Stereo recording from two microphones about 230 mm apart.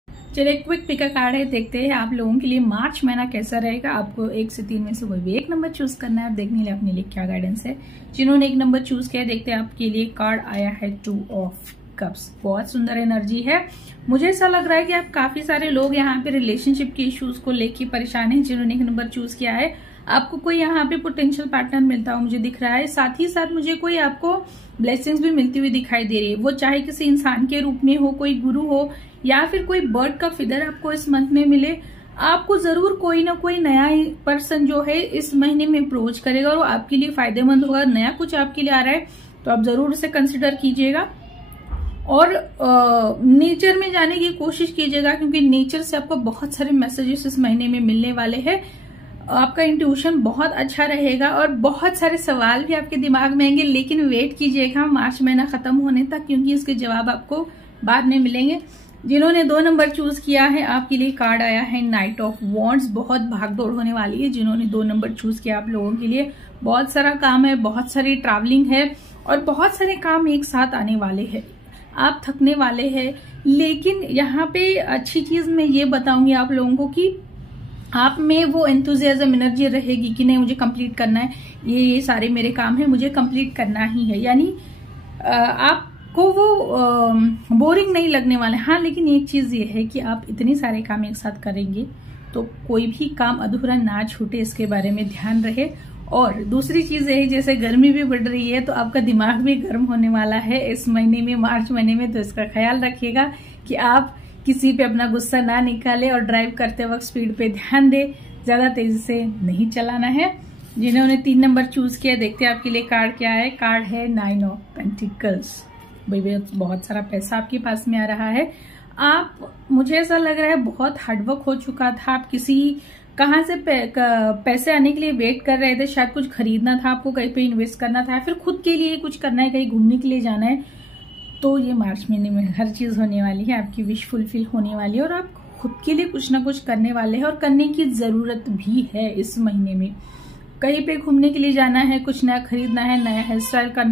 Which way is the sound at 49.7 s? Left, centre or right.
Centre.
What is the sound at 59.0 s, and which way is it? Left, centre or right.
A woman's voice, centre.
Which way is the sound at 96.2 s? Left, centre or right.
Centre.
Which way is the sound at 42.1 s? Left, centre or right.
Centre.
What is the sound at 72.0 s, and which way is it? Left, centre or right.
A woman's voice, centre.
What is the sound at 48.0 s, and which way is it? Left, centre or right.
A woman's voice, centre.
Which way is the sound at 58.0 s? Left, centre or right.
Right.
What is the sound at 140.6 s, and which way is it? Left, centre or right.
A woman's voice, centre.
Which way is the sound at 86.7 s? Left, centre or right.
Centre.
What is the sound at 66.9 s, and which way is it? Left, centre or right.
A woman's voice, centre.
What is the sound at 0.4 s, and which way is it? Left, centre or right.
A woman's voice, centre.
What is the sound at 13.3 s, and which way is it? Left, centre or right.
A woman's voice, centre.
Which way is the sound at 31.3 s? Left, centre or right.
Centre.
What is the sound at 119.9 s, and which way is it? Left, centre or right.
A woman's voice, centre.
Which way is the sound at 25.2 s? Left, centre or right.
Centre.